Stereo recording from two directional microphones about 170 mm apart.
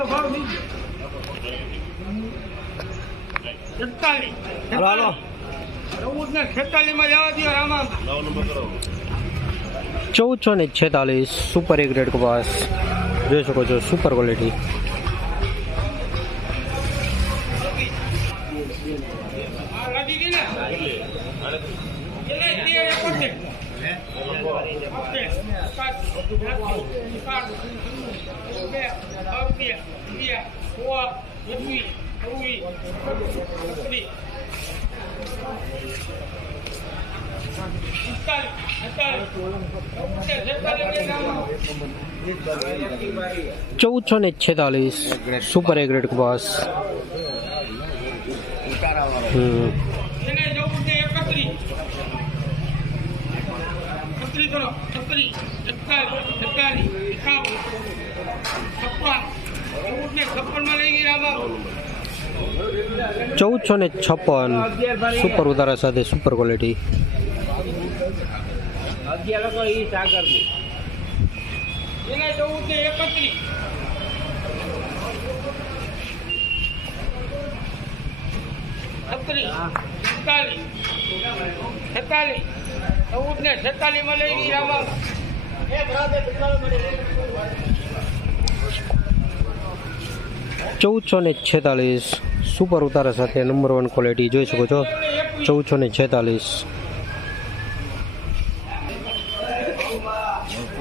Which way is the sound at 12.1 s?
Centre (ahead or behind).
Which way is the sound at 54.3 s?
20° left (ahead or behind).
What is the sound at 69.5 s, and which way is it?
A man's voice, centre (ahead or behind).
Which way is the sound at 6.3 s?
20° left (ahead or behind).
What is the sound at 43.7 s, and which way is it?
A man's voice, 35° left (ahead or behind).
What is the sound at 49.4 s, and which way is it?
A man's voice, 20° left (ahead or behind).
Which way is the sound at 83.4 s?
20° left (ahead or behind).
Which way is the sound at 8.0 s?
20° right (ahead or behind).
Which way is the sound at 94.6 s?
20° left (ahead or behind).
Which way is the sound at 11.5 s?
20° left (ahead or behind).